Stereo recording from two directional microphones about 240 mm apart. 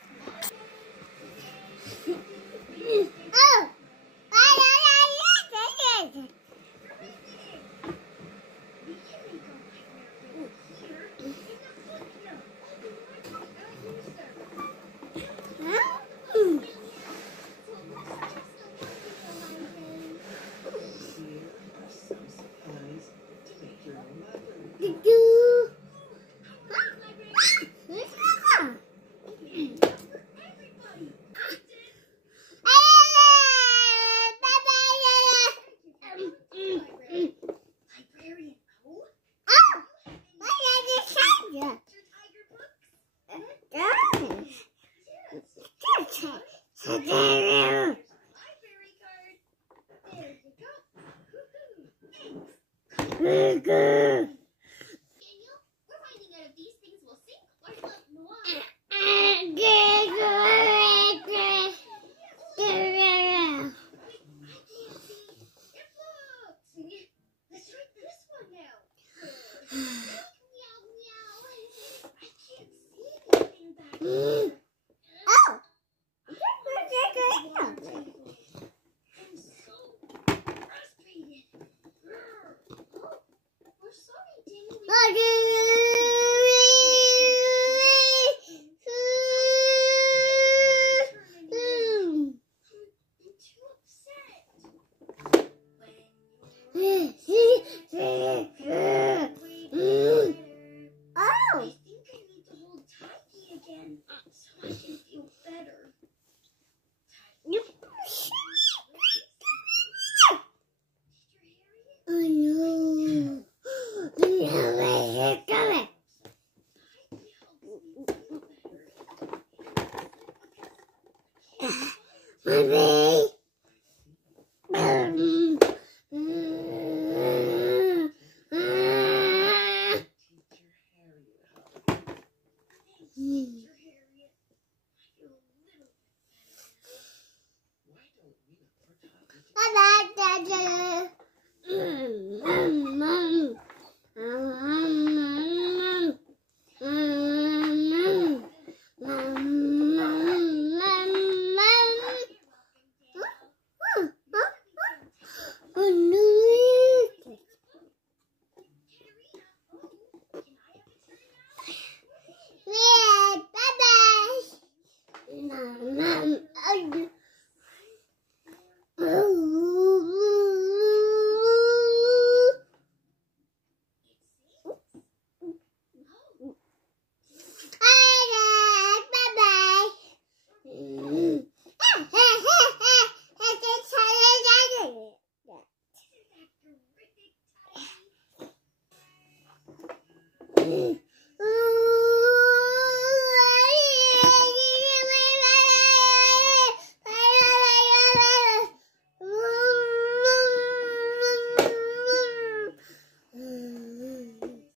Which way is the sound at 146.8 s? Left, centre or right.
Centre.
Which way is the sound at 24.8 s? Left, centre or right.
Centre.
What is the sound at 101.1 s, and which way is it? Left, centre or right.
Babbling, centre.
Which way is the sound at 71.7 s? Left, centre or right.
Centre.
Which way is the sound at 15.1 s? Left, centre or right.
Centre.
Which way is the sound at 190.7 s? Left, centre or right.
Centre.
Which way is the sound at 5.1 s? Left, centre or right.
Centre.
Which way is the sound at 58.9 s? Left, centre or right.
Centre.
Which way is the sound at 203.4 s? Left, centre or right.
Centre.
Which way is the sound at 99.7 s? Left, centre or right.
Centre.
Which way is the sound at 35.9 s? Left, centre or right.
Centre.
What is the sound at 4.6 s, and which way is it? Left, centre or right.
Child singing, centre.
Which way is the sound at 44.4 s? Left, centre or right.
Centre.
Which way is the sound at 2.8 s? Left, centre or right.
Centre.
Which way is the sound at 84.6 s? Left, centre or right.
Centre.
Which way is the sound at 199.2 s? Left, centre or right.
Centre.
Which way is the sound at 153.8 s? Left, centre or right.
Centre.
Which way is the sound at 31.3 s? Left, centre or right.
Centre.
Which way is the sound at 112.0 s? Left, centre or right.
Centre.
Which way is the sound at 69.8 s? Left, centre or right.
Centre.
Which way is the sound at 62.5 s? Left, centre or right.
Centre.